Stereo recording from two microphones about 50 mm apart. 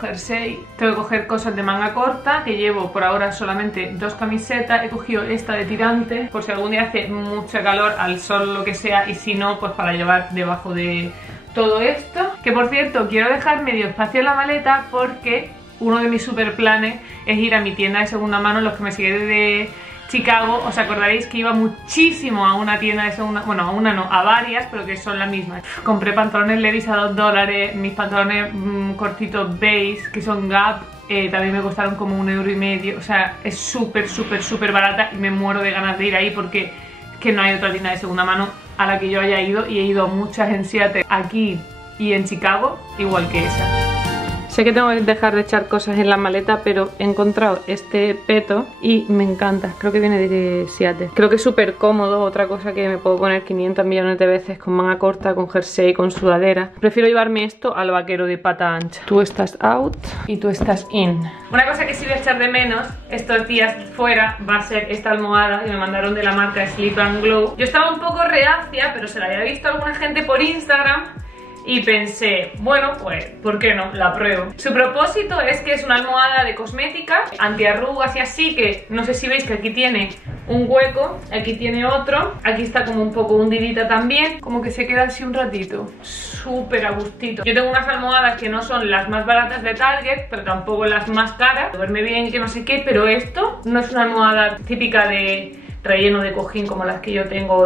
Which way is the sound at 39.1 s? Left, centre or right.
Left.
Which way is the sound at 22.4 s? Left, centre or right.
Centre.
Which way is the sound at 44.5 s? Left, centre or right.
Centre.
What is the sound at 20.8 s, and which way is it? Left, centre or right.
Music, centre.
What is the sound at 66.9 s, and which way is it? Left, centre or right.
A woman's voice, right.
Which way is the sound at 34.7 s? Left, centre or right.
Centre.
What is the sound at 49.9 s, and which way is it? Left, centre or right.
Music, right.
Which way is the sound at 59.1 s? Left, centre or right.
Centre.